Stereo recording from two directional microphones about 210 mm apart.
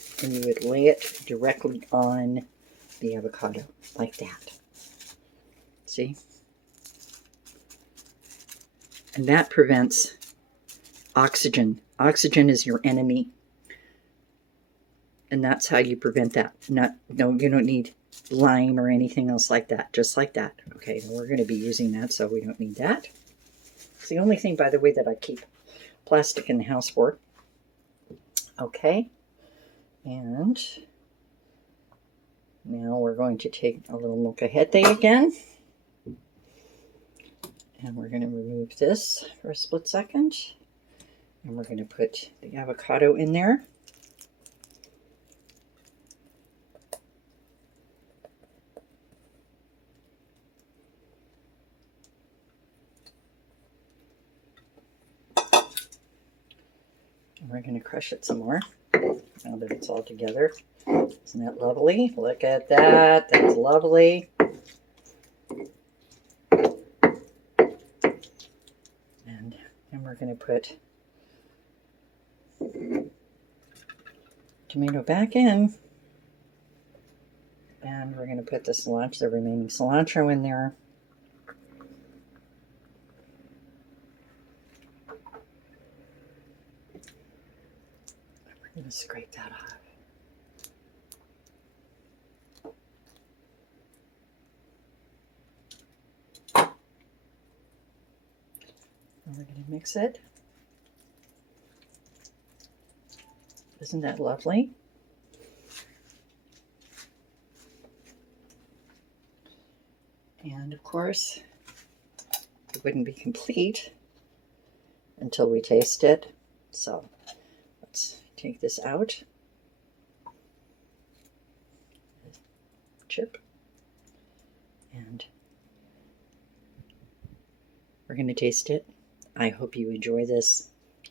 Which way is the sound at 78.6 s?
45° right (ahead or behind).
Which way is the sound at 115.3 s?
35° right (ahead or behind).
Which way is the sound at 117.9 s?
40° right (ahead or behind).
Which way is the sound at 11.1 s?
50° right (ahead or behind).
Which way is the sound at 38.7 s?
40° right (ahead or behind).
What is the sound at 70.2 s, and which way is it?
Speech, 35° right (ahead or behind).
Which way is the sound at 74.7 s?
35° right (ahead or behind).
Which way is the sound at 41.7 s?
45° right (ahead or behind).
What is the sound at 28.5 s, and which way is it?
Speech, 30° right (ahead or behind).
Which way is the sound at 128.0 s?
40° right (ahead or behind).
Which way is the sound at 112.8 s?
40° right (ahead or behind).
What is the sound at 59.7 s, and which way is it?
Speech, 35° right (ahead or behind).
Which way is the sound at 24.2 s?
50° right (ahead or behind).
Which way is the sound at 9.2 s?
50° right (ahead or behind).